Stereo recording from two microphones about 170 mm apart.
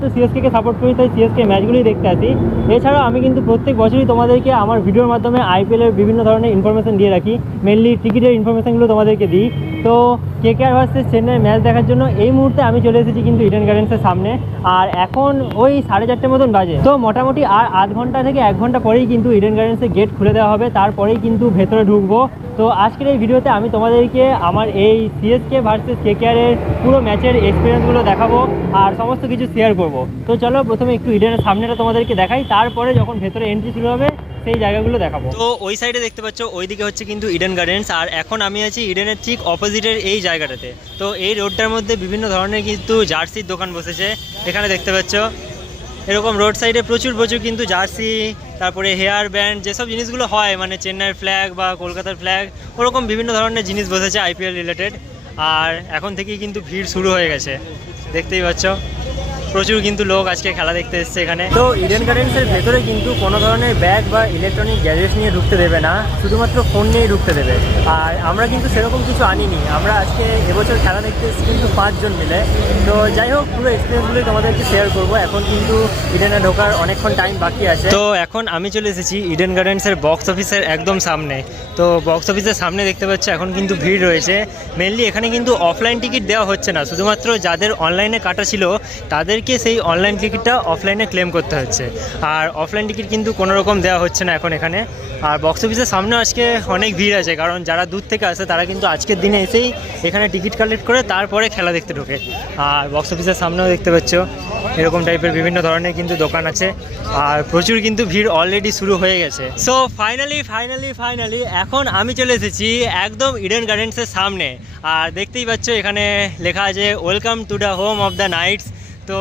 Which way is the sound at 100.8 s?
5° right (ahead or behind).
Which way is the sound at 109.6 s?
5° right (ahead or behind).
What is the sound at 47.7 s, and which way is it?
Speech, 15° right (ahead or behind).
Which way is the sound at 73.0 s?
15° right (ahead or behind).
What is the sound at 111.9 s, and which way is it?
Speech, 10° right (ahead or behind).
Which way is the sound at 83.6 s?
15° right (ahead or behind).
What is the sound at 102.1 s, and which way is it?
Speech, 25° right (ahead or behind).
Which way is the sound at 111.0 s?
30° right (ahead or behind).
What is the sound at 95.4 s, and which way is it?
Speech, 20° right (ahead or behind).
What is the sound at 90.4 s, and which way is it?
Speech, 15° right (ahead or behind).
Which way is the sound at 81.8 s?
15° left (ahead or behind).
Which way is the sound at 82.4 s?
Centre (ahead or behind).